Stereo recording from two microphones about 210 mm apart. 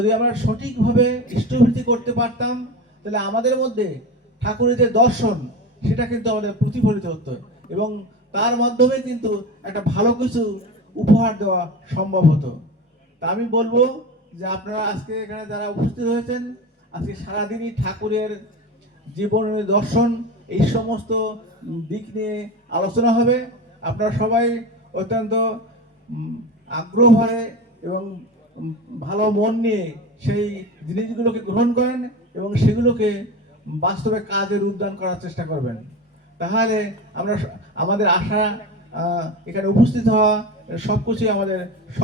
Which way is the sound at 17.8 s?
60° right (ahead or behind).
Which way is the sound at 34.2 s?
60° right (ahead or behind).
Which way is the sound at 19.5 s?
55° right (ahead or behind).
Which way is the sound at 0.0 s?
60° right (ahead or behind).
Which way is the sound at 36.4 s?
55° right (ahead or behind).